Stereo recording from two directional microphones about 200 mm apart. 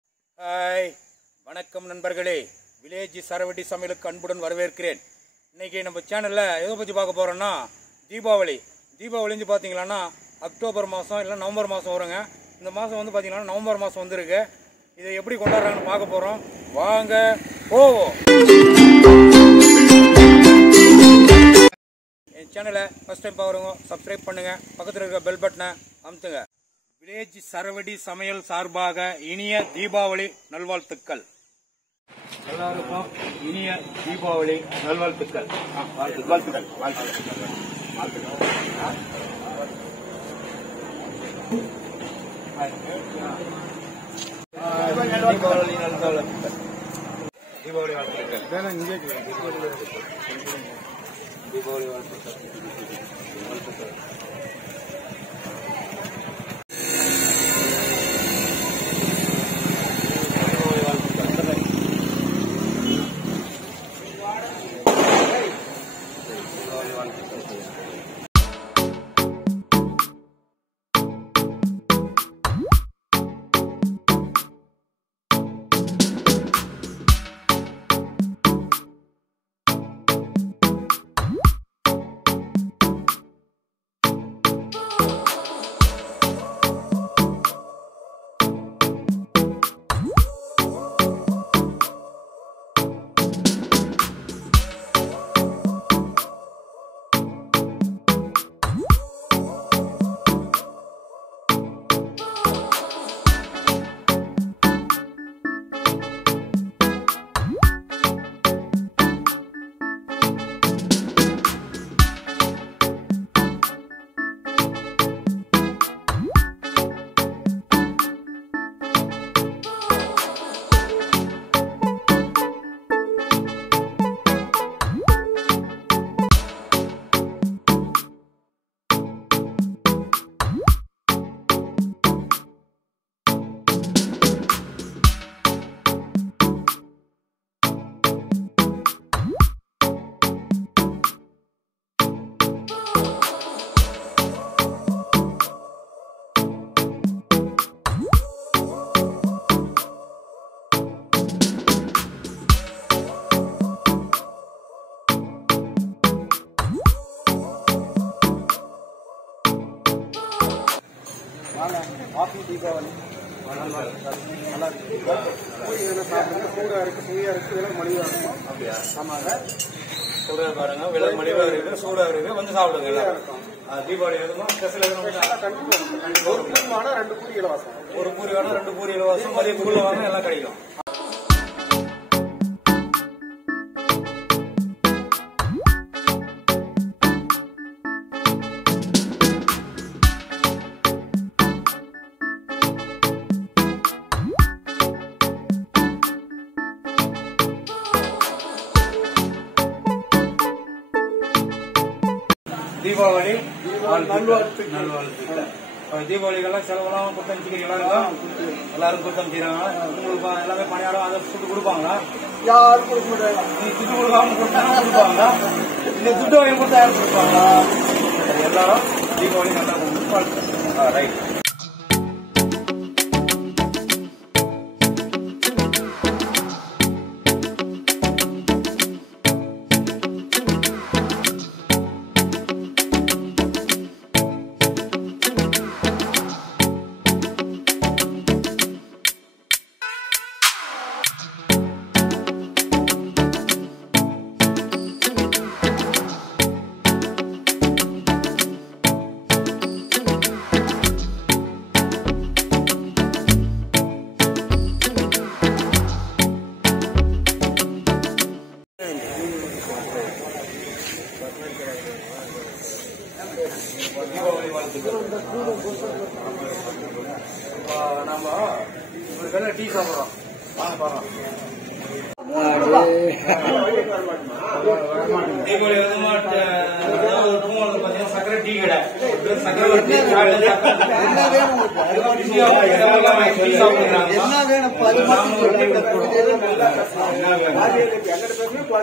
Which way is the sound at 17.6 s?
Centre (ahead or behind).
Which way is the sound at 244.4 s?
Centre (ahead or behind).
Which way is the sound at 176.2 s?
5° left (ahead or behind).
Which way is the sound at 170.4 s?
5° right (ahead or behind).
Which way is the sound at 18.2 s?
Centre (ahead or behind).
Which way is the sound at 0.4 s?
Centre (ahead or behind).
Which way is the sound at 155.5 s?
Centre (ahead or behind).